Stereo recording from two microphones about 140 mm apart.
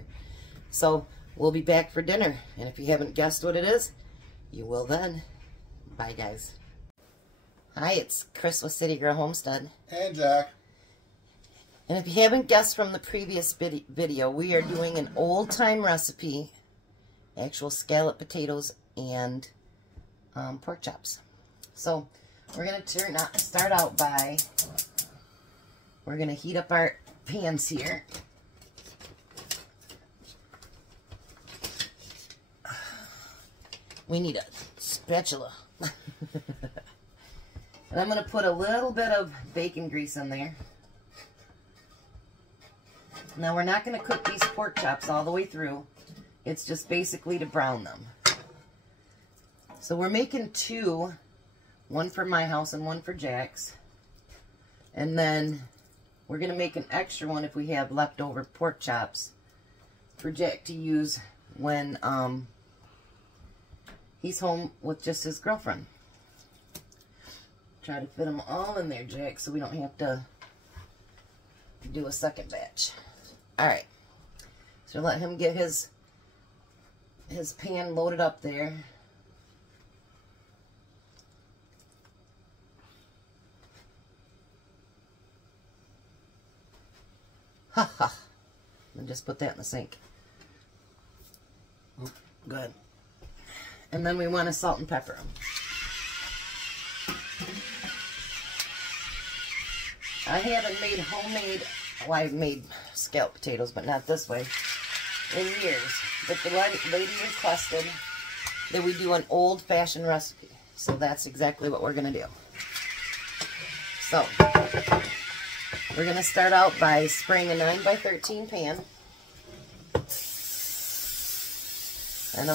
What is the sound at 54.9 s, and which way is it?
Speech, 15° left (ahead or behind).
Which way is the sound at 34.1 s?
40° left (ahead or behind).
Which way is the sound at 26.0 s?
20° left (ahead or behind).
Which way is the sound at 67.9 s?
15° left (ahead or behind).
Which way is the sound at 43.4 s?
15° left (ahead or behind).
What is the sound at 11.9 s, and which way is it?
A woman's voice, 35° left (ahead or behind).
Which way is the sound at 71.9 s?
35° left (ahead or behind).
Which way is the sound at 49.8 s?
25° left (ahead or behind).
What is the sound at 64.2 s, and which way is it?
A woman's voice, 15° left (ahead or behind).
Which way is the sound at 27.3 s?
10° left (ahead or behind).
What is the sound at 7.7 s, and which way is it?
A woman's voice, 35° left (ahead or behind).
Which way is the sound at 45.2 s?
15° left (ahead or behind).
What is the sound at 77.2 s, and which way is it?
Speech, 25° left (ahead or behind).